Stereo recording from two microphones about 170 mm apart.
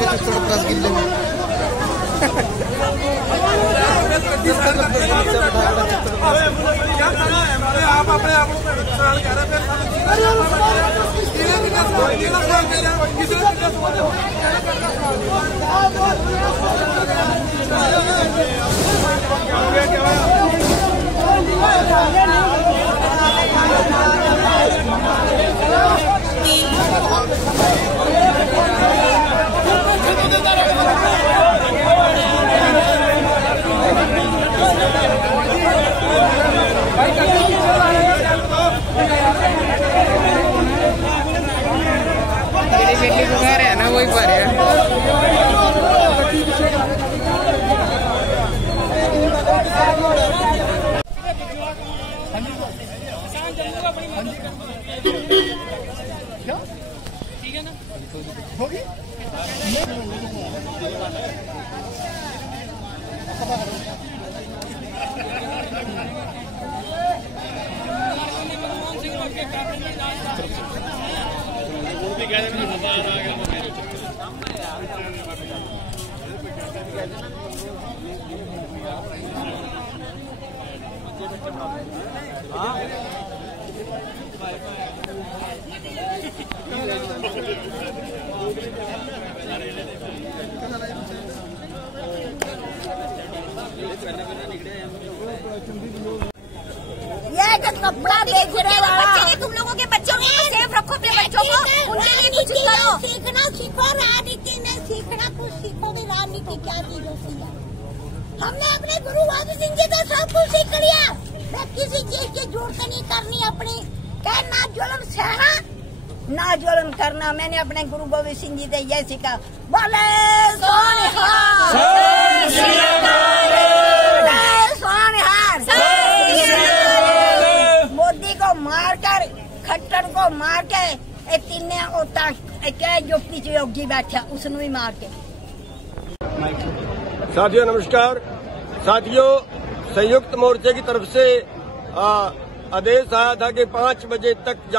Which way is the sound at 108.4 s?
30° left (ahead or behind).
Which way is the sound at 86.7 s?
20° right (ahead or behind).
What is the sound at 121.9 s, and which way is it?
Battle cry, 10° left (ahead or behind).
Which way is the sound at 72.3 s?
60° left (ahead or behind).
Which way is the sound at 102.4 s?
25° left (ahead or behind).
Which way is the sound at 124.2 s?
15° left (ahead or behind).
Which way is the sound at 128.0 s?
20° left (ahead or behind).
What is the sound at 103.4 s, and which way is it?
A child's voice, 25° left (ahead or behind).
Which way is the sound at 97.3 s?
20° left (ahead or behind).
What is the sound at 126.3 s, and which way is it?
Choir, 15° left (ahead or behind).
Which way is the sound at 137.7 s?
35° right (ahead or behind).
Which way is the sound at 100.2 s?
40° left (ahead or behind).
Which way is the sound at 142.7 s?
35° right (ahead or behind).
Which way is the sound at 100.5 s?
15° left (ahead or behind).